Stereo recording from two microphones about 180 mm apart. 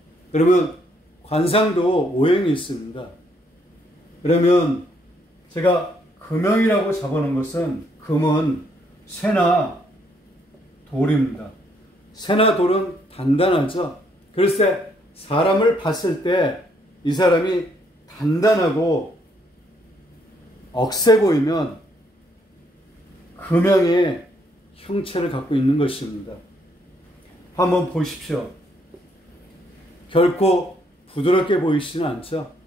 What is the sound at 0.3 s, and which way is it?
Speech, 40° left (ahead or behind).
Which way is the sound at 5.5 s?
20° left (ahead or behind).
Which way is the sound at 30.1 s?
35° left (ahead or behind).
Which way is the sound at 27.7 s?
5° left (ahead or behind).